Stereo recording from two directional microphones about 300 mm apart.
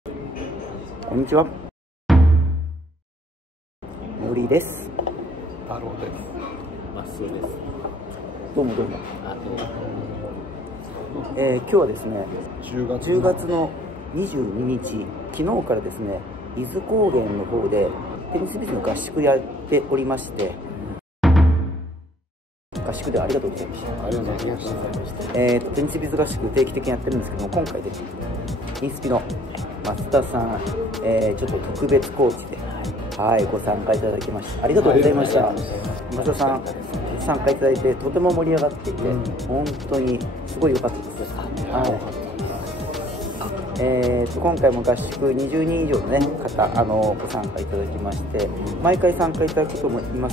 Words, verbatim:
こんにちは。森です。太郎です。まっすーです。どうもどうも。あ、どうも。えー、今日はですね、じゅうがつのにじゅうににち、昨日からですね、伊豆高原の方でテニスビズの合宿やっておりまして、合宿ではありがとうございました。ありがとうございました。えーと、テニスビズ合宿定期的にやってるんですけども、今回ですね、インスピの松田さん、えー、ちょっと特別コーチで、はい、ご参加いただきました。ありがとうございました。松田さん、参加いただいて、とても盛り上がっていて、うん、本当にすごい良かったです。はい。えーと、今回も合宿にじゅうにん以上の、ね、方、あのご参加いただきまして、毎回参加いただくと思います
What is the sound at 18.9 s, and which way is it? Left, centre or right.
Speech, centre.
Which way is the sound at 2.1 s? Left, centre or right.
Centre.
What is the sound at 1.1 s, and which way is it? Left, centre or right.
Speech, centre.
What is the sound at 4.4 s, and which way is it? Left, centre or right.
A woman's voice, centre.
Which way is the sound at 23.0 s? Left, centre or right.
Centre.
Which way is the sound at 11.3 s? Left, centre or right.
Right.